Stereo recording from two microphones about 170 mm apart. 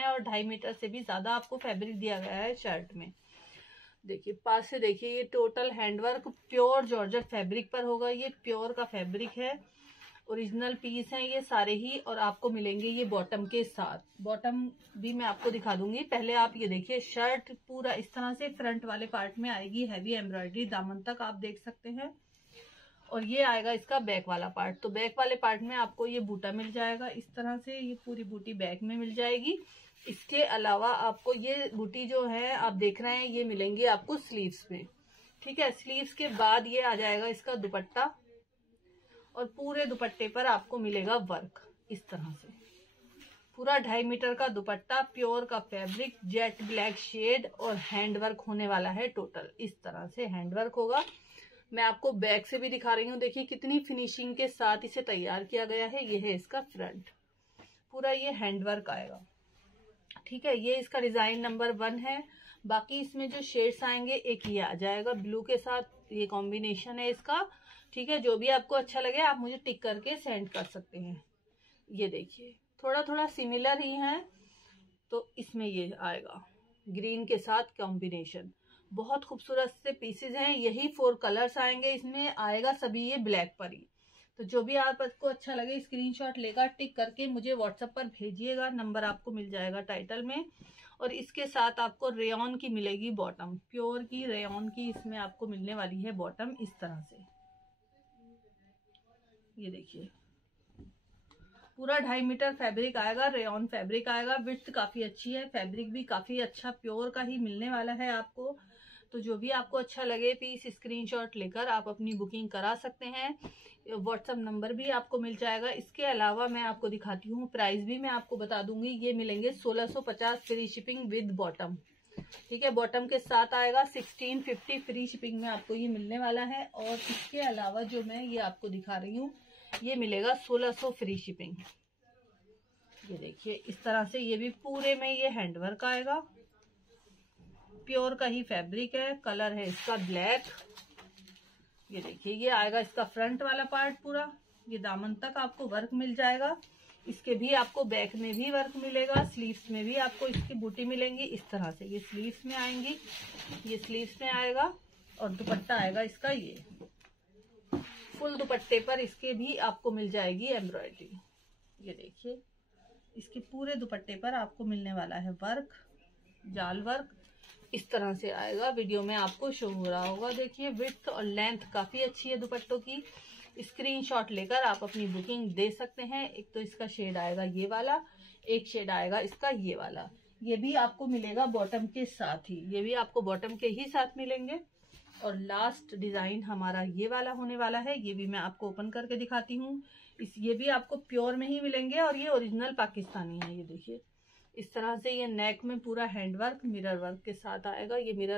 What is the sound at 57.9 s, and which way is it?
Speech, 15° left (ahead or behind).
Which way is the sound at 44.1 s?
10° left (ahead or behind).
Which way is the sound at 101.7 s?
10° left (ahead or behind).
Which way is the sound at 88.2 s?
15° left (ahead or behind).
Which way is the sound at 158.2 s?
10° left (ahead or behind).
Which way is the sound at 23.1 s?
10° left (ahead or behind).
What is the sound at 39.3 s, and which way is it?
A woman's voice, 15° left (ahead or behind).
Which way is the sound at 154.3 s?
10° left (ahead or behind).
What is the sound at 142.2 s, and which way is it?
Speech, 10° left (ahead or behind).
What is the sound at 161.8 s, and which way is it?
Speech, 10° left (ahead or behind).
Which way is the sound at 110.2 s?
10° left (ahead or behind).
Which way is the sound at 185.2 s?
25° left (ahead or behind).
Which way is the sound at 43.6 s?
10° left (ahead or behind).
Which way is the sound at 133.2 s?
15° left (ahead or behind).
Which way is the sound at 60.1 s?
10° left (ahead or behind).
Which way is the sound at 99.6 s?
10° left (ahead or behind).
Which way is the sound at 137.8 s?
5° left (ahead or behind).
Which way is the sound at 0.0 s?
10° left (ahead or behind).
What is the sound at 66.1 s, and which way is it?
A woman's voice, 10° left (ahead or behind).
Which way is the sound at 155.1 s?
10° left (ahead or behind).